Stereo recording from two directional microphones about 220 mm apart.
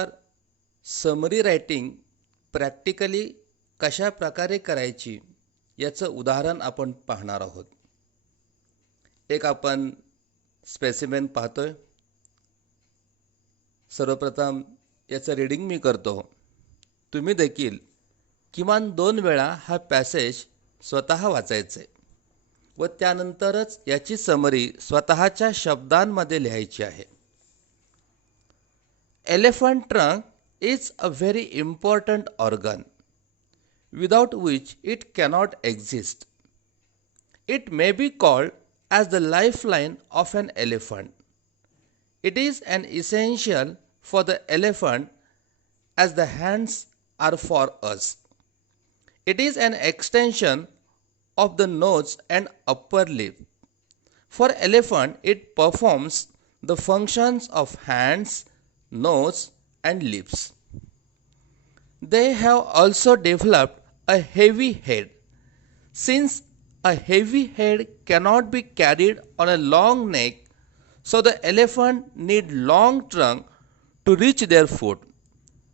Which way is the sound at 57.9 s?
90° right.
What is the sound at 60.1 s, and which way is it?
Speech, 90° right.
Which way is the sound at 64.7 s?
90° right.